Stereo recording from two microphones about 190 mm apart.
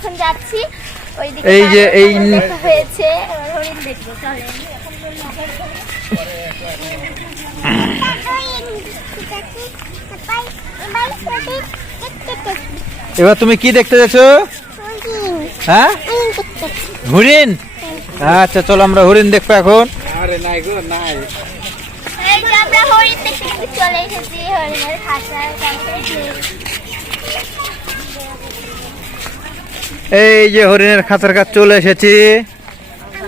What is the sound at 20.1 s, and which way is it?
Speech, 40° right (ahead or behind).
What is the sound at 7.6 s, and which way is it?
A child's voice, 10° left (ahead or behind).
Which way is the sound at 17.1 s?
5° right (ahead or behind).